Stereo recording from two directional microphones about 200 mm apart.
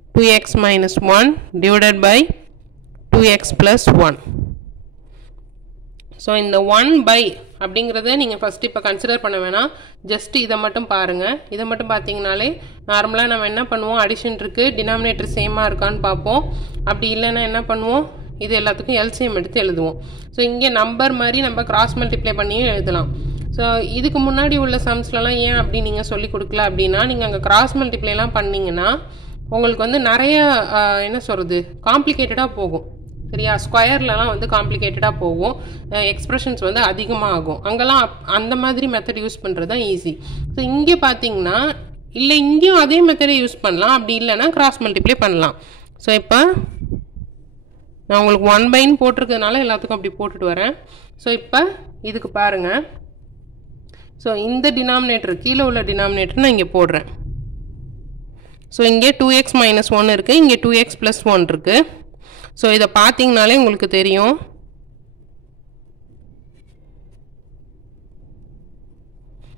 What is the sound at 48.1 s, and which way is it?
A man's voice, 45° right (ahead or behind).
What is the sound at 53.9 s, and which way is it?
A woman's voice, 15° right (ahead or behind).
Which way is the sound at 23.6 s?
20° right (ahead or behind).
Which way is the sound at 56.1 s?
35° right (ahead or behind).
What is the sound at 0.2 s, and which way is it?
Speech, 45° right (ahead or behind).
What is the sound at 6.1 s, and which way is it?
Speech, 40° right (ahead or behind).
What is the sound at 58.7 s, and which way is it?
Speech, 40° right (ahead or behind).